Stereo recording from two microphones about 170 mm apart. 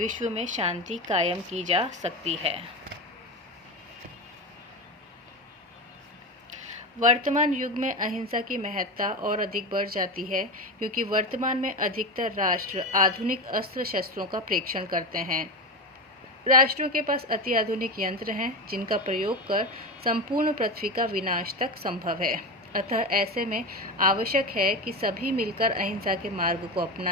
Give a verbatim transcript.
विश्व में शांति कायम की जा सकती है। वर्तमान युग में अहिंसा की महत्ता और अधिक बढ़ जाती है, क्योंकि वर्तमान में अधिकतर राष्ट्र आधुनिक अस्त्र शस्त्रों का प्रेक्षण करते हैं। राष्ट्रों के पास अति आधुनिक यंत्र हैं जिनका प्रयोग कर संपूर्ण पृथ्वी का विनाश तक संभव है। अतः ऐसे में आवश्यक है कि सभी मिलकर अहिंसा के मार्ग को अपनाएं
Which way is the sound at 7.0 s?
50° right (ahead or behind).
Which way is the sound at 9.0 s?
55° right (ahead or behind).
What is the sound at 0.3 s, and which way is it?
A woman's voice, 40° right (ahead or behind).